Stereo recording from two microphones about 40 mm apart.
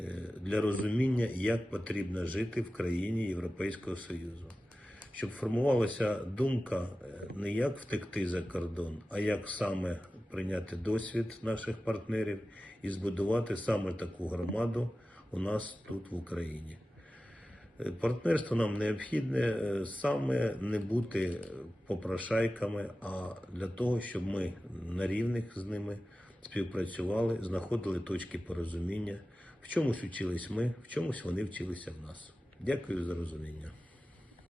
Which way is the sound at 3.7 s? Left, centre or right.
Left.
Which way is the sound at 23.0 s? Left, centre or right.
Left.